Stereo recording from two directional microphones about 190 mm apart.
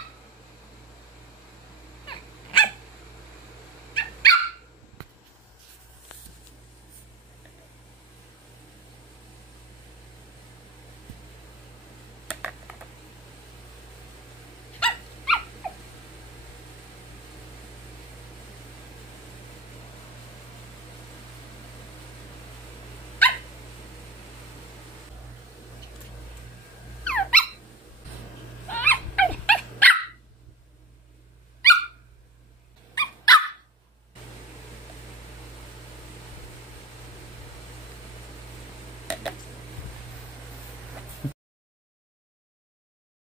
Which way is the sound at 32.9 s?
20° left (ahead or behind).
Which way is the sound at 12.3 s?
5° right (ahead or behind).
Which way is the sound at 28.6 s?
10° left (ahead or behind).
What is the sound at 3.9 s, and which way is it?
Dog, 20° left (ahead or behind).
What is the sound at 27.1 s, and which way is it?
Dog, 5° left (ahead or behind).